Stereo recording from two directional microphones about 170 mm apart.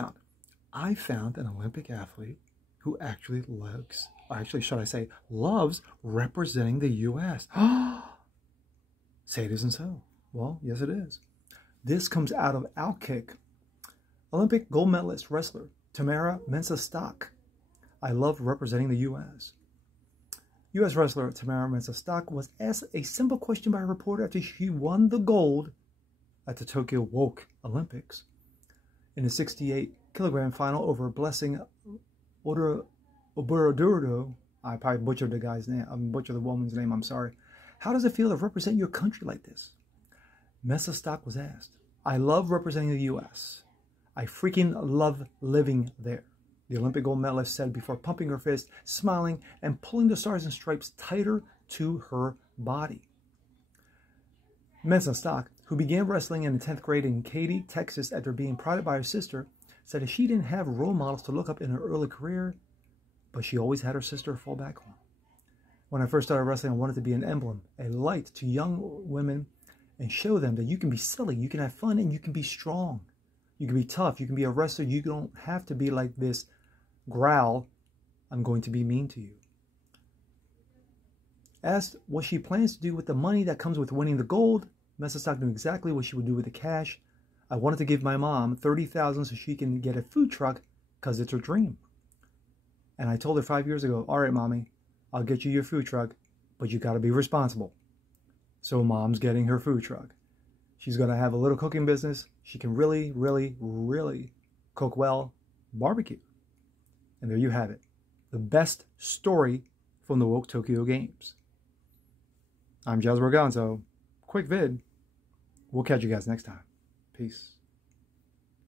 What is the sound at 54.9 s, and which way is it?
Speech, 15° right (ahead or behind).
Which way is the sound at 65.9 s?
15° right (ahead or behind).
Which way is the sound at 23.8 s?
20° right (ahead or behind).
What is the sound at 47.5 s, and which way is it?
Speech, 15° right (ahead or behind).